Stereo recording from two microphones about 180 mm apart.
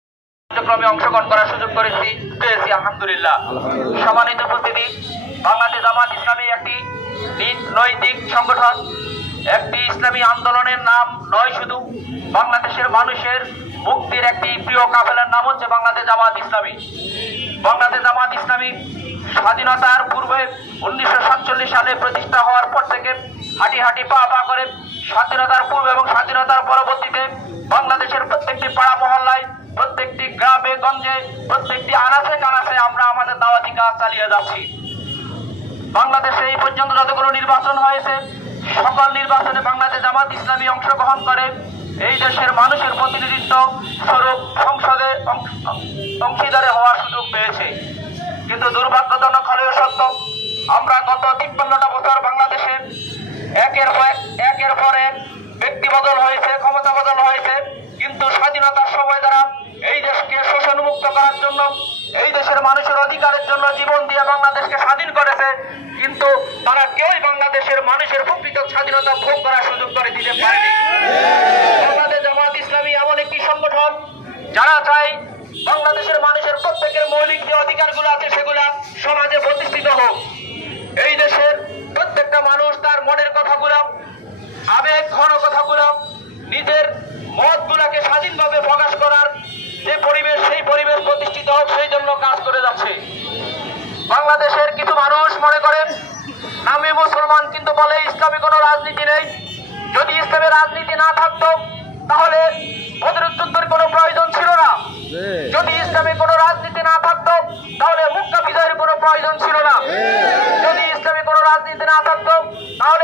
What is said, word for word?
কার্যক্রমে অংশগ্রহণ করার সুযোগ করেছি পেয়েছি আলহামদুলিল্লাহ। সম্মানিত উপস্থিতি, বাংলাদেশ জামাত ইসলামী একটি নৈতিক সংগঠন, একটি ইসলামী আন্দোলনের নাম নয়, শুধু বাংলাদেশের মানুষের মুক্তির একটি প্রিয় কাফেলার নাম হচ্ছে বাংলাদেশ জামাত ইসলামী। বাংলাদেশ জামাত ইসলামী স্বাধীনতার পূর্বে উনিশশো সাতচল্লিশ সালে প্রতিষ্ঠা হওয়ার পর থেকে হাঁটি হাঁটি পা পা করে স্বাধীনতার পূর্বে এবং স্বাধীনতার পরবর্তীতে বাংলাদেশের প্রত্যেকটি পাড়া মহল্লায়, প্রত্যেকটি গ্রামে গঞ্জে, প্রত্যেকটি আনাচে কানাচে আমরা আমাদের দাওয়াতি কাজ চালিয়ে যাচ্ছি। বাংলাদেশে এই পর্যন্ত যতগুলো নির্বাচন হয়েছে, সকল নির্বাচনে বাংলাদেশ জামাত ইসলামী অংশগ্রহণ করে এই দেশের মানুষের প্রতিনিধিত্ব স্বরূপ সংসদে অংশীদারে হওয়ার সুযোগ পেয়েছে। কিন্তু দুর্ভাগ্যজনক হলেও সত্য, আমরা গত তিপ্পান্নটা বছর বাংলাদেশে একের পর একের পর এক ব্যক্তি বদল হয়েছে, ক্ষমতা বদল হয়েছে, কিন্তু স্বাধীনতার সময় দ্বারা এই দেশকে শোষণমুক্ত করার জন্য, এই দেশের মানুষের অধিকারের জন্য জীবন দিয়ে বাংলাদেশকে স্বাধীন করেছে, কিন্তু তারা কেউই বাংলাদেশের মানুষের প্রকৃত স্বাধীনতা ভোগ করার সুযোগ করে দিতে পারেনি। বাংলাদেশ জামাত ইসলামী এমন একটি সংগঠন যারা চায় বাংলাদেশের মানুষের প্রত্যেকের মৌলিক যে অধিকারগুলো আছে সেগুলা সমাজে প্রতিষ্ঠিত হোক। এই দেশের প্রত্যেকটা মানুষ তার মনের কথাগুলো, আবেগ ঘন কথাগুলো, নিজের মতগুলাকে স্বাধীনভাবে প্রকাশ করার যে পরিবেশ, সেই পরিবেশ প্রতিষ্ঠিত হোক, সেই জন্য কাজ করে যাচ্ছে। বাংলাদেশের কিছু মানুষ মনে করেন নামে মুসলমান, কিন্তু বলে ইসলামী কোনো রাজনীতি নেই। যদি ইসলামের রাজনীতি না থাকতো তাহলে বদরের যুদ্ধের কোনো প্রয়োজন ছিল না। যদি ইসলামে কোনো রাজনীতি না থাকতো তাহলে মুক্কা বিজয়ের কোনো প্রয়োজন ছিল না। যদি ইসলামে কোনো রাজনীতি না থাকতো তাহলে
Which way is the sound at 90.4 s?
45° left (ahead or behind).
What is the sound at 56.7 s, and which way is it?
A man's voice, 40° left (ahead or behind).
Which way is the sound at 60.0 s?
35° left (ahead or behind).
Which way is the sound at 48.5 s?
10° left (ahead or behind).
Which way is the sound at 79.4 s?
65° left (ahead or behind).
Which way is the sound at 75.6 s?
20° left (ahead or behind).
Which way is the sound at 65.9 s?
20° right (ahead or behind).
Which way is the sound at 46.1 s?
10° left (ahead or behind).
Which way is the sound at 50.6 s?
25° left (ahead or behind).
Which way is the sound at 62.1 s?
20° left (ahead or behind).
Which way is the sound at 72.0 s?
55° right (ahead or behind).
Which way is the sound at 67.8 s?
80° right.